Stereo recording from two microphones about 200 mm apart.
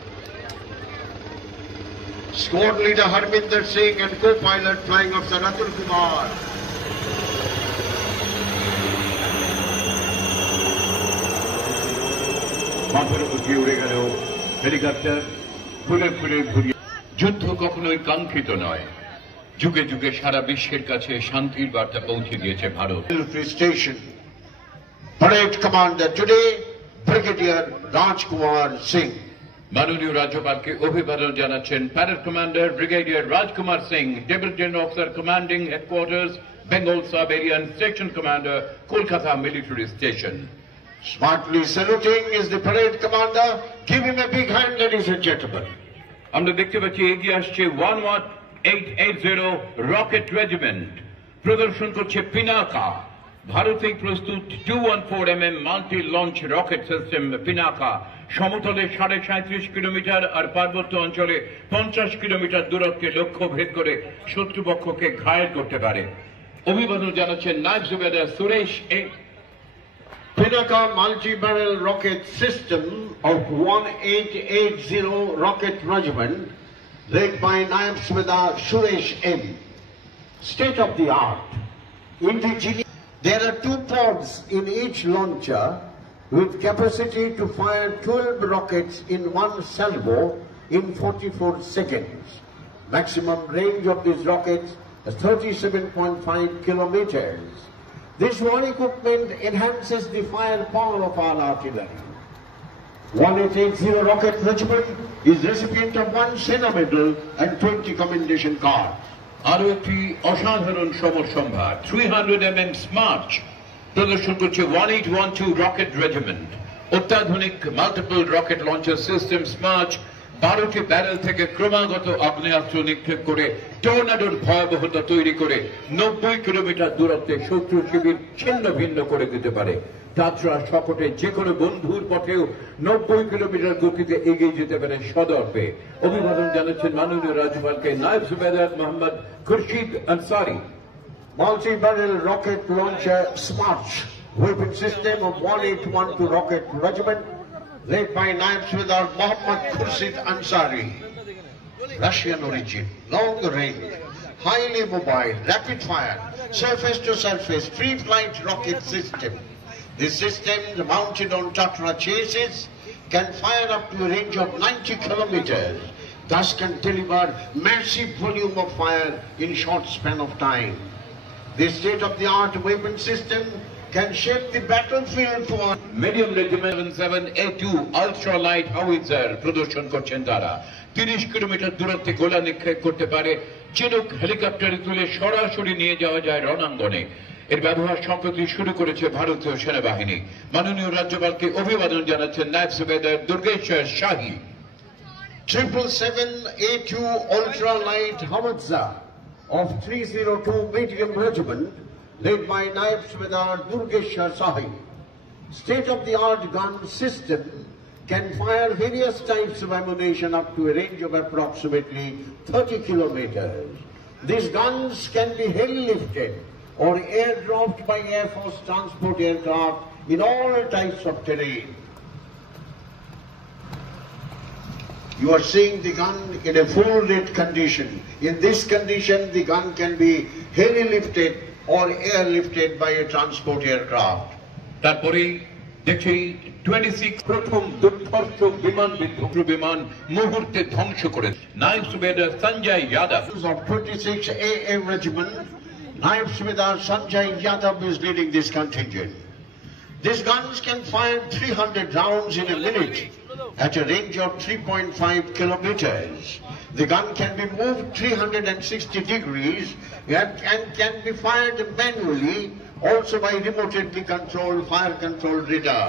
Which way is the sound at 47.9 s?
60° left (ahead or behind).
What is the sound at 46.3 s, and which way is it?
A man's voice, 60° left (ahead or behind).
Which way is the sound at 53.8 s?
60° left (ahead or behind).